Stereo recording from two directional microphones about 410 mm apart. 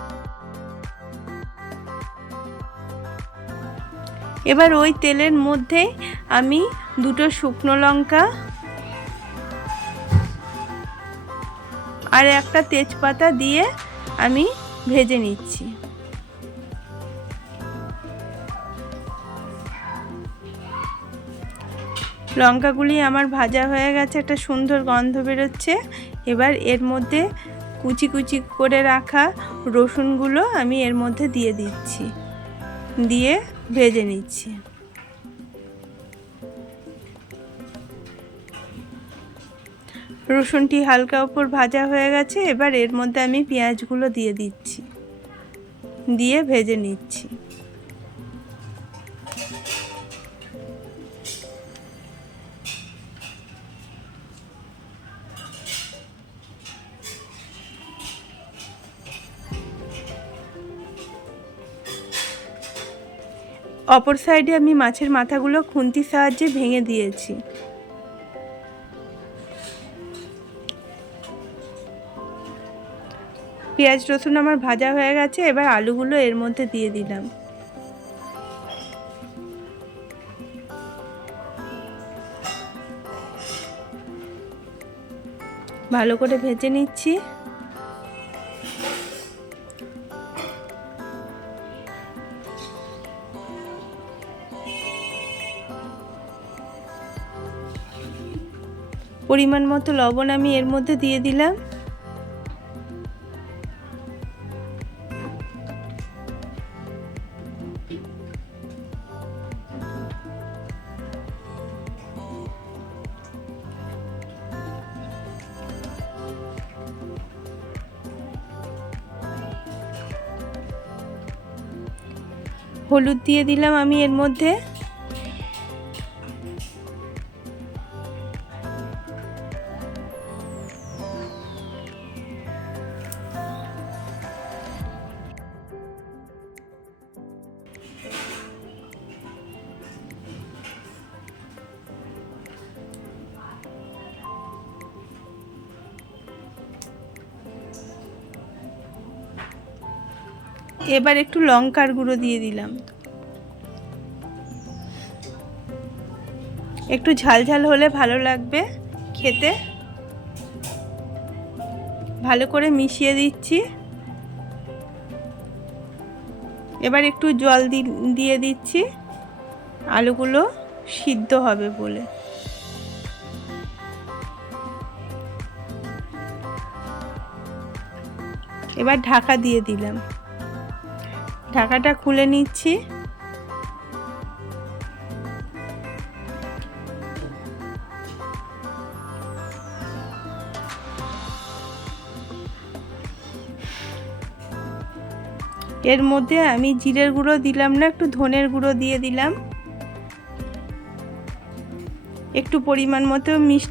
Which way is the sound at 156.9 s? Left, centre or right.
Centre.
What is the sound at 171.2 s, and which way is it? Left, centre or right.
Speech, centre.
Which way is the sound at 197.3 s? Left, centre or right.
Centre.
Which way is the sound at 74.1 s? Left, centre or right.
Centre.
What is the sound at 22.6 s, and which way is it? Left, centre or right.
Speech, centre.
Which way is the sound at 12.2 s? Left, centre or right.
Centre.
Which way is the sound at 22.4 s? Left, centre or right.
Centre.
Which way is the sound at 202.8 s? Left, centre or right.
Centre.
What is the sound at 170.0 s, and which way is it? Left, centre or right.
Speech, centre.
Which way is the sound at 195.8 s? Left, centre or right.
Centre.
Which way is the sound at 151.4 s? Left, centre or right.
Centre.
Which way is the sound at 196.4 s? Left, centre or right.
Centre.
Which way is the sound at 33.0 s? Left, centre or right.
Centre.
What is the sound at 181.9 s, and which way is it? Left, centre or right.
Speech, centre.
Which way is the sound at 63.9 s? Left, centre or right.
Centre.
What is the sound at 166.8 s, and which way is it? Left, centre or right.
Speech, centre.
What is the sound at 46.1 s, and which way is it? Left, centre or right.
A woman's voice, centre.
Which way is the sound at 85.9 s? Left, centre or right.
Centre.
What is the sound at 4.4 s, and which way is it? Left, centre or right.
Speech, centre.